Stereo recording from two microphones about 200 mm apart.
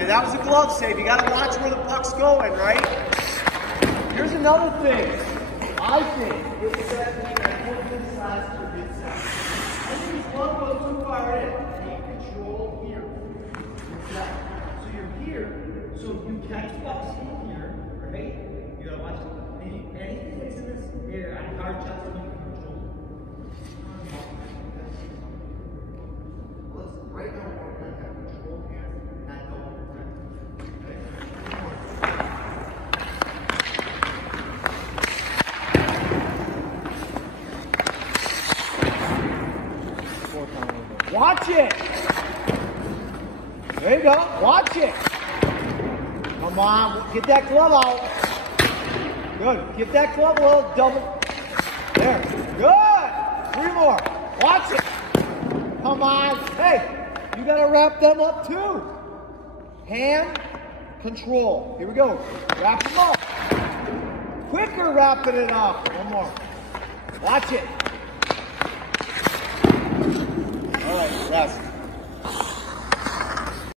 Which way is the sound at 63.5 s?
5° left (ahead or behind).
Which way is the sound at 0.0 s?
15° right (ahead or behind).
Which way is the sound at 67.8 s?
10° left (ahead or behind).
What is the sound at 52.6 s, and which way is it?
Slam, 40° right (ahead or behind).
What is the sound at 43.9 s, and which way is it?
Speech, 40° right (ahead or behind).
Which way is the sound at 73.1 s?
15° right (ahead or behind).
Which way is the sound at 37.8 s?
15° left (ahead or behind).